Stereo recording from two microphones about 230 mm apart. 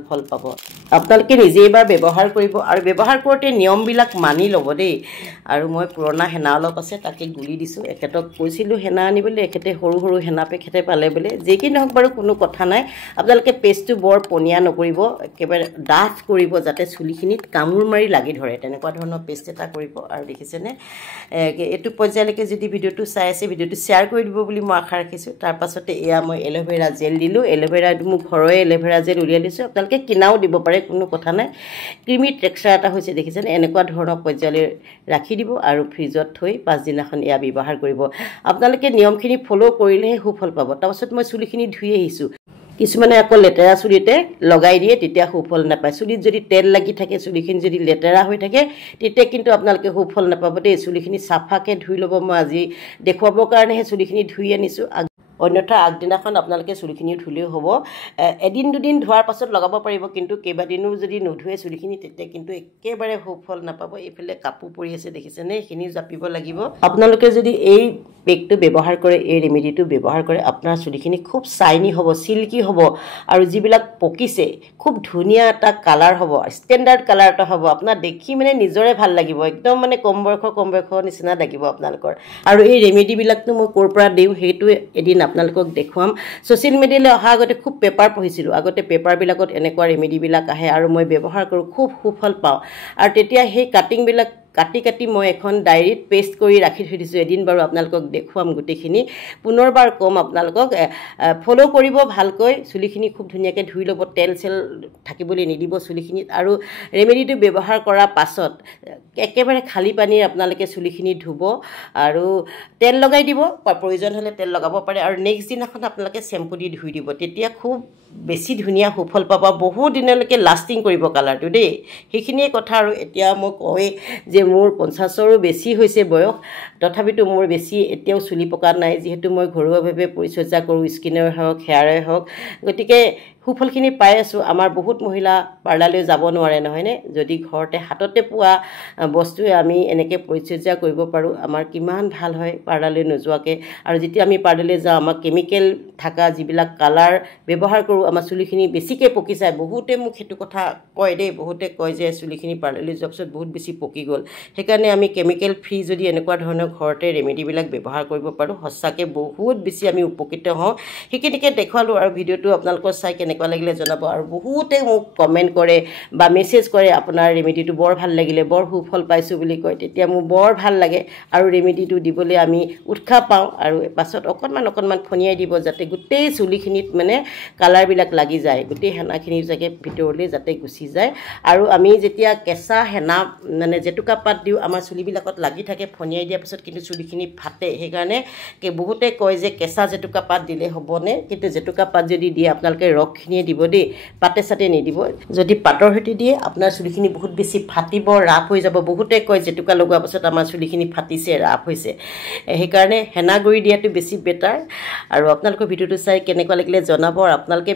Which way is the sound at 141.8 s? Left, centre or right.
Centre.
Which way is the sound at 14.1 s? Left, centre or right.
Centre.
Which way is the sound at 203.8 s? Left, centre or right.
Centre.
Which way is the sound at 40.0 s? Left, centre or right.
Left.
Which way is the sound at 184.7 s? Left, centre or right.
Centre.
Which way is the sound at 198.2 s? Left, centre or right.
Left.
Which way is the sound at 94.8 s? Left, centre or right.
Centre.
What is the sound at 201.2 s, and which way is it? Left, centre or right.
Speech, left.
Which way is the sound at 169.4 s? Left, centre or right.
Centre.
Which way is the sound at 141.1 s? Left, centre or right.
Left.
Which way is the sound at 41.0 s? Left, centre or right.
Centre.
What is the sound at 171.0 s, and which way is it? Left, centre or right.
Speech, left.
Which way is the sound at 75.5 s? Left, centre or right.
Left.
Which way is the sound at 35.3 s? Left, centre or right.
Centre.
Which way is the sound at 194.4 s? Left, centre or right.
Left.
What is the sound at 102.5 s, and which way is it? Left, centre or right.
A woman's voice, centre.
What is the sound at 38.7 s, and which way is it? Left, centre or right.
Speech, left.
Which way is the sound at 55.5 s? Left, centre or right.
Left.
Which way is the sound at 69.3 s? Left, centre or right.
Left.